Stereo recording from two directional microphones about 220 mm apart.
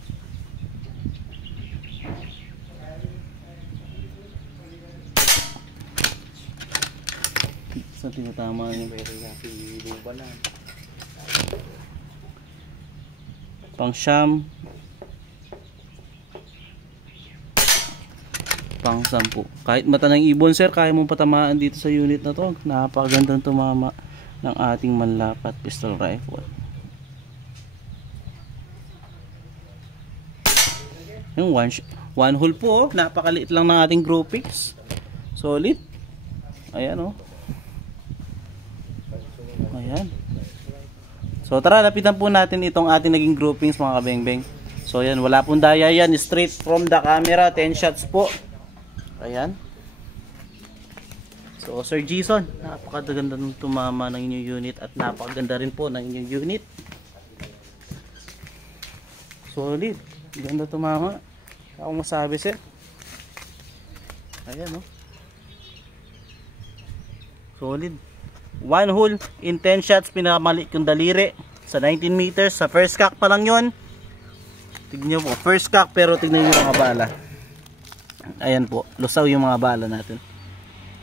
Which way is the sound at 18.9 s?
50° right (ahead or behind).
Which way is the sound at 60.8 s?
15° right (ahead or behind).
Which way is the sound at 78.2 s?
10° right (ahead or behind).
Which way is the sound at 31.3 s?
45° right (ahead or behind).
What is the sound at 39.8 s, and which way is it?
Speech, 10° right (ahead or behind).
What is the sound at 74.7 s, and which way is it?
Speech, 10° right (ahead or behind).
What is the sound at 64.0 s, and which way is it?
Bird, 5° right (ahead or behind).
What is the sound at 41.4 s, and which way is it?
A man's voice, 10° right (ahead or behind).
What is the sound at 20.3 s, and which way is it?
Speech, 45° right (ahead or behind).